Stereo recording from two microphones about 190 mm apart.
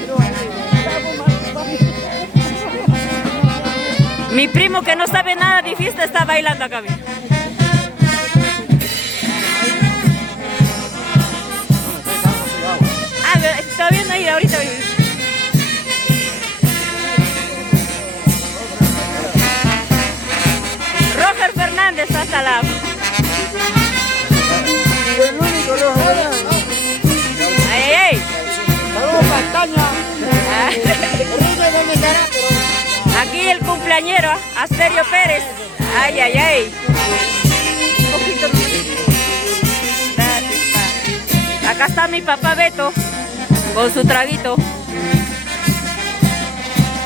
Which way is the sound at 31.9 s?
60° left (ahead or behind).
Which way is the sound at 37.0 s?
25° left (ahead or behind).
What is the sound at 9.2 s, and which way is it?
Music, 65° left (ahead or behind).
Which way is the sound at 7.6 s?
70° left (ahead or behind).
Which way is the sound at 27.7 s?
Centre (ahead or behind).